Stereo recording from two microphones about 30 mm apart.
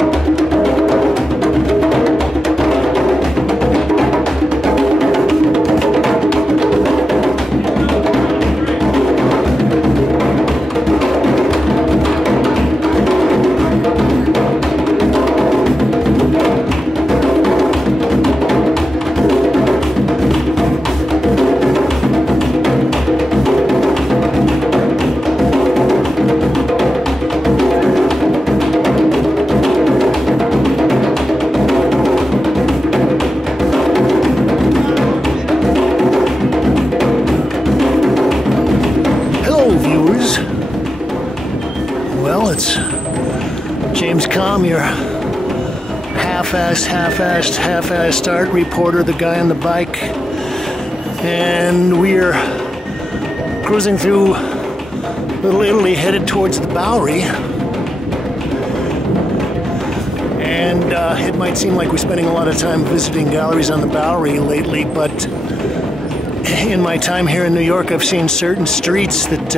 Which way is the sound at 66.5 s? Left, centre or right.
Centre.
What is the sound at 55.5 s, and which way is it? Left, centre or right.
Speech, centre.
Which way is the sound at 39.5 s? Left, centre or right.
Centre.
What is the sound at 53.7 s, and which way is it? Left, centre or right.
Speech, left.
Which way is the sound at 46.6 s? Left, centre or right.
Centre.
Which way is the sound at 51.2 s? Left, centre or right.
Centre.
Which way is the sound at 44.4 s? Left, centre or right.
Left.